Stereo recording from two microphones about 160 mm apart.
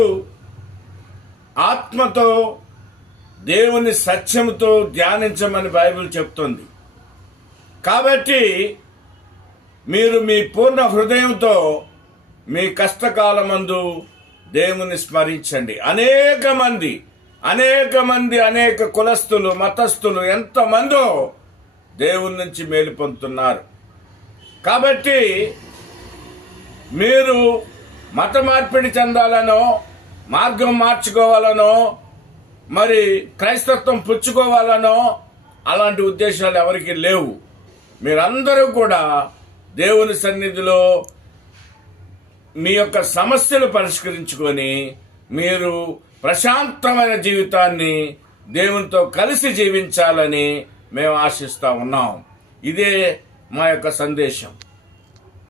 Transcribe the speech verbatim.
ఆత్మతో దేవుని సత్యముతో ధ్యానించమని బైబిల్ చెప్తుంది. కాబట్టి మీరు మీ పూర్ణ హృదయంతో మీ కష్టకాలమందు దేవుని స్మరించండి. అనేక మంది అనేక మంది అనేక కులస్తులు మతస్థులు ఎంతమందో దేవుని నుంచి మేలు పొందుతున్నారు. కాబట్టి మీరు మత మార్పిడి చెందాలనో మార్గం మార్చుకోవాలనో మరి క్రైస్తత్వం పుచ్చుకోవాలనో అలాంటి ఉద్దేశాలు ఎవరికి లేవు. మీరందరూ కూడా దేవుని సన్నిధిలో మీ యొక్క సమస్యలు పరిష్కరించుకొని మీరు ప్రశాంతమైన జీవితాన్ని దేవునితో కలిసి జీవించాలని మేము ఆశిస్తూ ఉన్నాం. ఇదే మా యొక్క సందేశం.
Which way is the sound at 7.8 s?
20° left (ahead or behind).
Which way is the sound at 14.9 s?
20° left (ahead or behind).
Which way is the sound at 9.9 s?
20° left (ahead or behind).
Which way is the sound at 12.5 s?
20° left (ahead or behind).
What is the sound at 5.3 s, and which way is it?
A man's voice, 15° left (ahead or behind).